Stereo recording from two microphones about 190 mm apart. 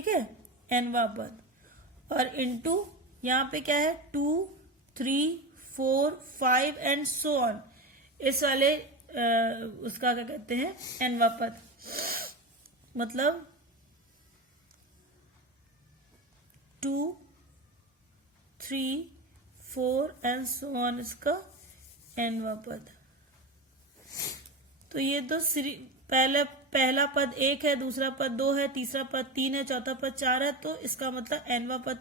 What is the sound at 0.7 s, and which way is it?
A woman's voice, 45° right (ahead or behind).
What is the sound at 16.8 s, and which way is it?
A woman's voice, 50° right (ahead or behind).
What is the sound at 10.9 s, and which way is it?
Gasp, 50° right (ahead or behind).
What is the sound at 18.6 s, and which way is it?
A woman's voice, 50° right (ahead or behind).